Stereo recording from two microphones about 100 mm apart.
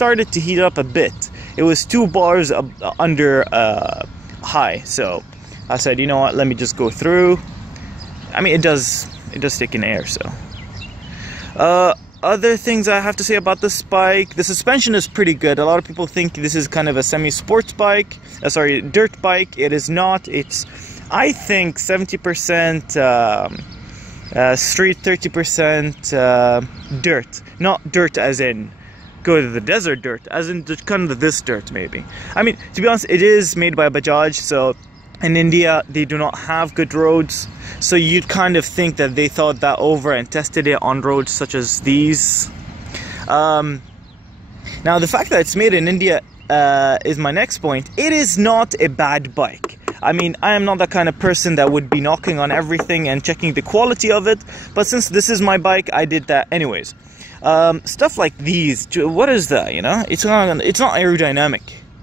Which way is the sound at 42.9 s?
25° right (ahead or behind).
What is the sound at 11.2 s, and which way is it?
Speech, 20° right (ahead or behind).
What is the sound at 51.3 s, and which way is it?
Speech, 30° right (ahead or behind).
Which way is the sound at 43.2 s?
35° right (ahead or behind).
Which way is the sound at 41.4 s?
20° right (ahead or behind).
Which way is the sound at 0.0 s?
20° right (ahead or behind).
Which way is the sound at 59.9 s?
40° right (ahead or behind).